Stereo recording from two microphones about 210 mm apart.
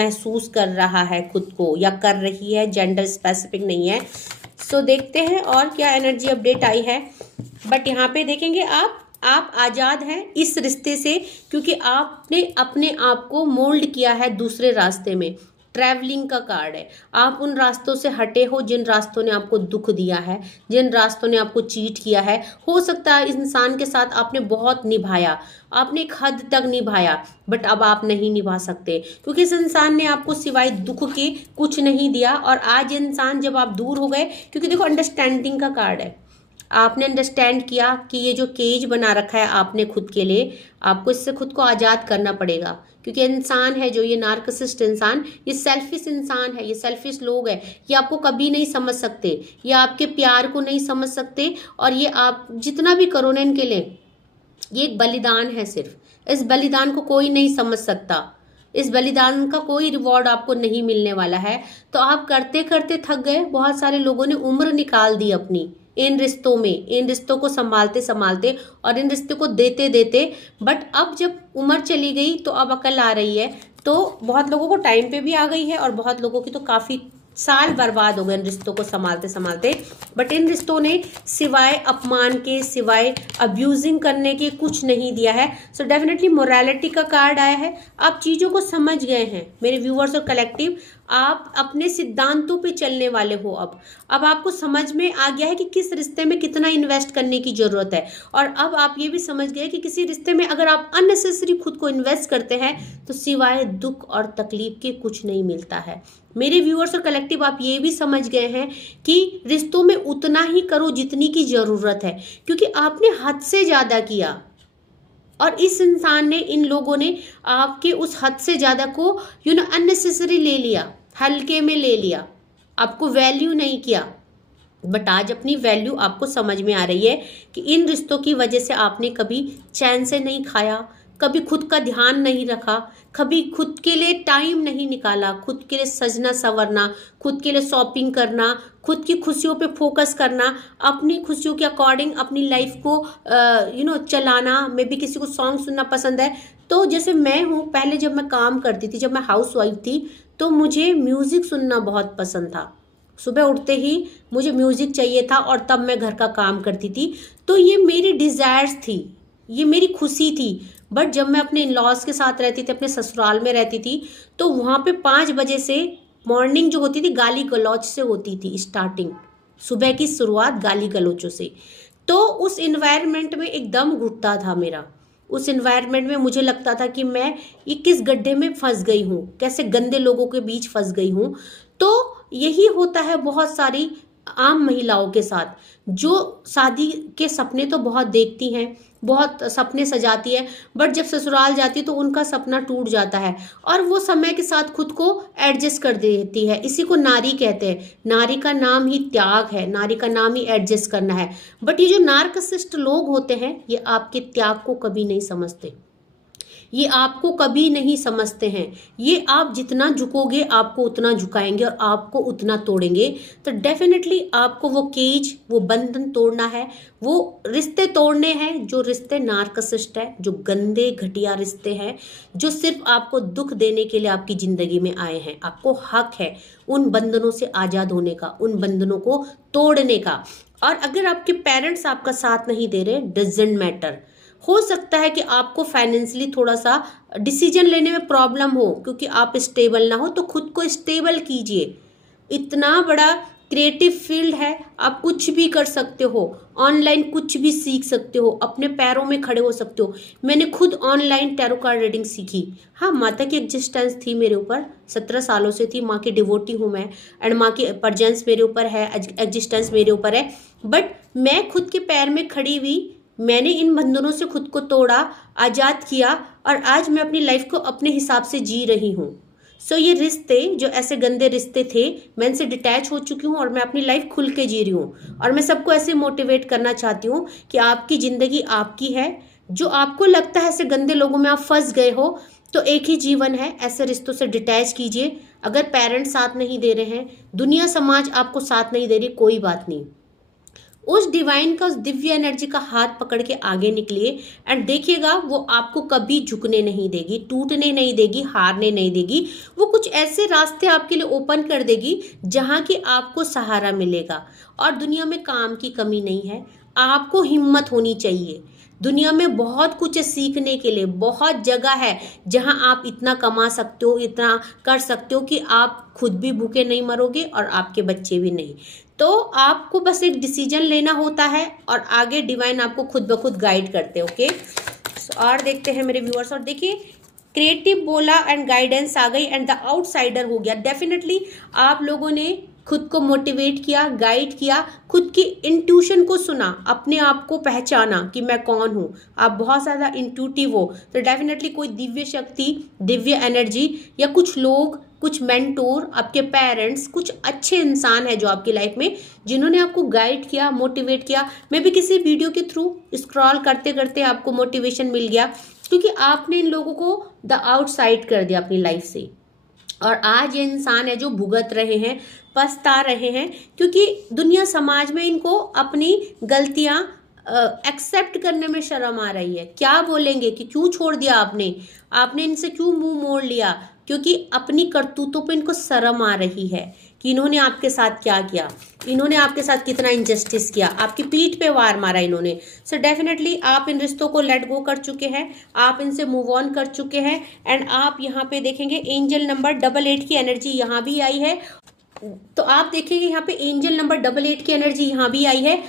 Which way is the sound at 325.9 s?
10° right (ahead or behind).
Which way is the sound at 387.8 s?
35° right (ahead or behind).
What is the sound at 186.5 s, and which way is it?
A woman's voice, 10° right (ahead or behind).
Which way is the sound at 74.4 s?
10° right (ahead or behind).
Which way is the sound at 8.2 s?
10° right (ahead or behind).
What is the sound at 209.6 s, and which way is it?
Speech, 10° right (ahead or behind).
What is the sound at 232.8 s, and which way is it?
A woman's voice, 10° right (ahead or behind).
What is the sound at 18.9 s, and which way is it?
A woman's voice, 10° right (ahead or behind).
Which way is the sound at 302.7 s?
10° right (ahead or behind).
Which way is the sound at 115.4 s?
10° right (ahead or behind).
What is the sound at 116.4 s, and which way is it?
A woman's voice, 10° right (ahead or behind).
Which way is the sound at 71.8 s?
45° right (ahead or behind).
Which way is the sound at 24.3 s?
10° right (ahead or behind).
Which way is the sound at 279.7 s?
10° right (ahead or behind).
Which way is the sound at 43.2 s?
10° right (ahead or behind).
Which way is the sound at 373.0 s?
10° right (ahead or behind).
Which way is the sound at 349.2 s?
10° right (ahead or behind).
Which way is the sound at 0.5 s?
10° right (ahead or behind).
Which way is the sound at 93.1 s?
10° right (ahead or behind).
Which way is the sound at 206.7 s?
10° right (ahead or behind).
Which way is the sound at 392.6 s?
10° right (ahead or behind).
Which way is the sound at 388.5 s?
35° left (ahead or behind).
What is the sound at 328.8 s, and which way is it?
A woman's voice, 5° right (ahead or behind).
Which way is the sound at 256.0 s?
10° right (ahead or behind).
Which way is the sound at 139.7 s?
10° right (ahead or behind).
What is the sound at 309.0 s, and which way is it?
A woman's voice, 10° right (ahead or behind).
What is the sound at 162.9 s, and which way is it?
Speech, 10° right (ahead or behind).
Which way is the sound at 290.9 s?
10° right (ahead or behind).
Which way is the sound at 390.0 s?
10° right (ahead or behind).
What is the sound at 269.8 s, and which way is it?
A woman's voice, 10° right (ahead or behind).